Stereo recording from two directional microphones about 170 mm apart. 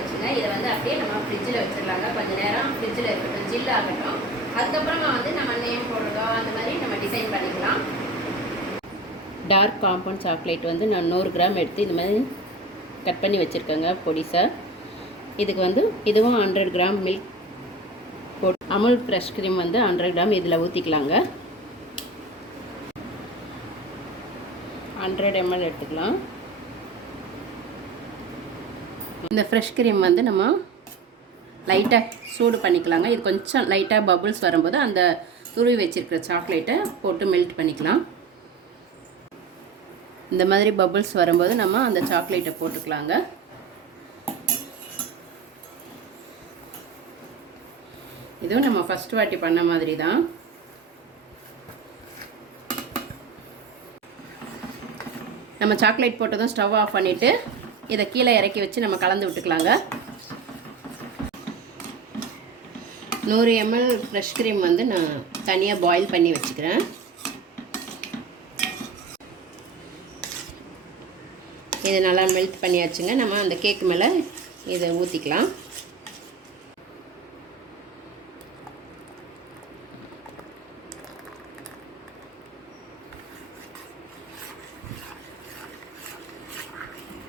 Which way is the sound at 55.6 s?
75° right (ahead or behind).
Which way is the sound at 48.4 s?
90° right.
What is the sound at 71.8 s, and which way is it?
Speech, 55° right (ahead or behind).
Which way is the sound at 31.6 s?
90° right.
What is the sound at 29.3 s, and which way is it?
A woman's voice, 90° right.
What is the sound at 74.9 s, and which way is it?
Speech, 60° right (ahead or behind).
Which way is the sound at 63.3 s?
60° right (ahead or behind).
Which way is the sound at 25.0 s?
35° left (ahead or behind).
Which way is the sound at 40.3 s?
90° right.